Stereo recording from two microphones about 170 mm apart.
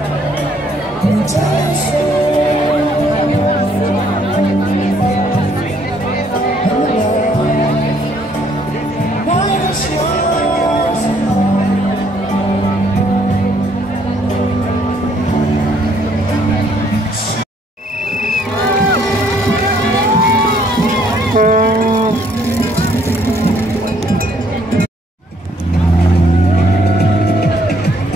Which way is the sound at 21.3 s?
50° right (ahead or behind).